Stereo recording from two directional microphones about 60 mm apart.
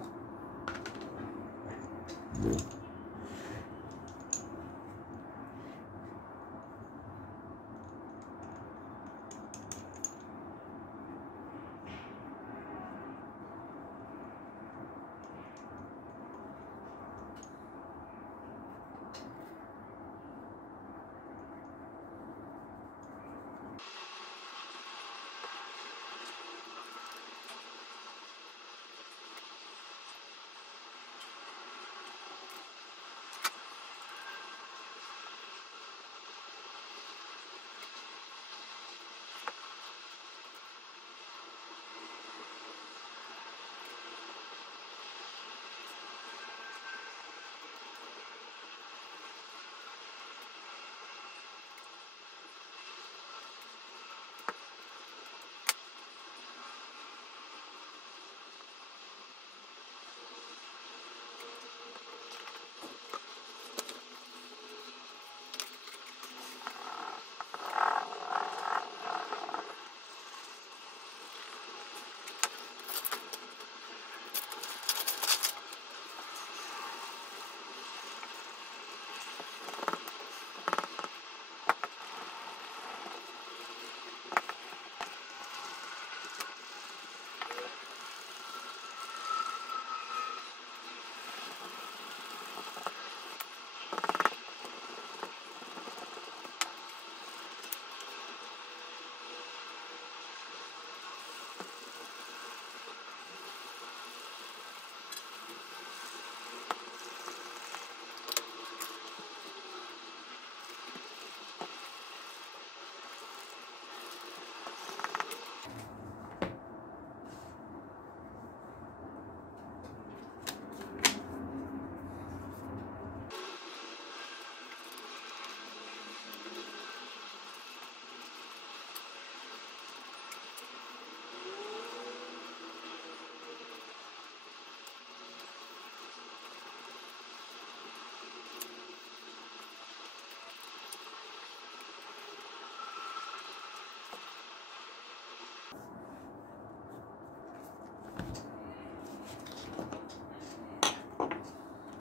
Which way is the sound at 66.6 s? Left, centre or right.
Centre.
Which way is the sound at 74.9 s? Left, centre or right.
Left.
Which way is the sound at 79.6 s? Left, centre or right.
Centre.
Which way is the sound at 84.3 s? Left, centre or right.
Centre.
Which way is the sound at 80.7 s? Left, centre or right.
Centre.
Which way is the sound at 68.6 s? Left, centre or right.
Centre.